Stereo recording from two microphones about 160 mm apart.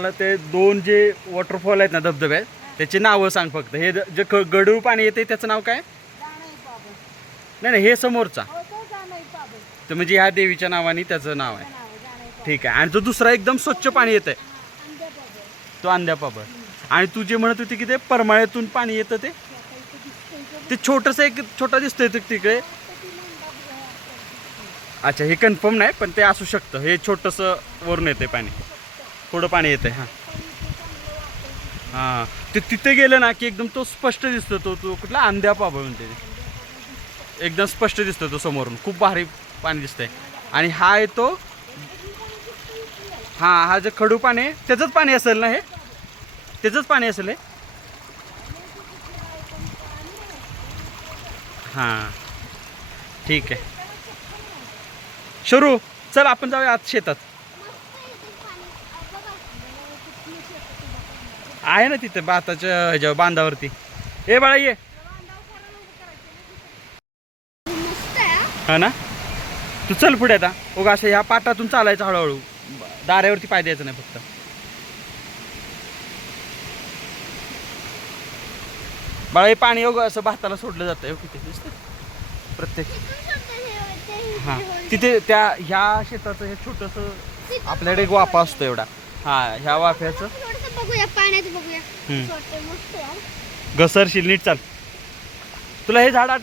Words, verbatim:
ते दोन जे वॉटरफॉल आहेत ना, धबधबे आहेत, त्याची नावं सांग फक्त. हे जे गडूळ पाणी येते त्याचं नाव काय? नाही नाही, हे समोरचा तर म्हणजे ह्या देवीच्या नावाने त्याचं नाव आहे. ठीक आहे. आणि जो दुसरा एकदम स्वच्छ पाणी येत आहे तो अंध्यापाबळ. आणि तू जे म्हणत होती की ते परमाळ्यातून पाणी येतं ते ते छोटंसं एक छोटा दिसतंय तिकडे. अच्छा, हे कन्फर्म नाही पण ते असू शकतं. हे छोटंसं वरून येते पाणी, थोडं पाणी येते. हां हां, ते तिथे गेलं ना की एकदम तो स्पष्ट दिसतो. तो तो कुठला अंध्यापाबळ म्हणते, एकदम स्पष्ट दिसतो तो समोरून. खूप भारी पाणी दिसतंय. आणि हा येतो, हां, हा जे खडू पाणी आहे त्याचंच पाणी असेल ना, हे त्याचंच पाणी असेल हे. हां ठीक आहे. शरू चल आपण जाऊया आज शेतात. आहे ना तिथे भाताच्या ह्याच्या बांधावरती. ए बाळा ये. हा ना, तू चल पुढे आता. उगा असं ह्या पाटातून चालायचं हळूहळू, दाऱ्यावरती पाय द्यायचं नाही फक्त. बाळा हे पाणी उगा असं भाताला सोडलं जातं. किती दिसतं प्रत्येक. हां तिथे त्या ह्या शेताचं हे छोटंसं आपल्याकडे एक वाफा असतो एवढा. हां ह्या वाफ्याचं घसरशील नीट चाल. तुला हे झाड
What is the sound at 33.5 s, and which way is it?
Speech, 10° right (ahead or behind).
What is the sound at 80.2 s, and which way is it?
Speech, 25° right (ahead or behind).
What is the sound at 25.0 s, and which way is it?
Speech, 10° right (ahead or behind).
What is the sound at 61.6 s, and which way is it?
Speech, 10° left (ahead or behind).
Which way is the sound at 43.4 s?
5° right (ahead or behind).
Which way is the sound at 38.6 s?
5° right (ahead or behind).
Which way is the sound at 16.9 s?
10° left (ahead or behind).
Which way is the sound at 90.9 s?
50° left (ahead or behind).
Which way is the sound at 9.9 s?
5° left (ahead or behind).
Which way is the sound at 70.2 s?
Centre (ahead or behind).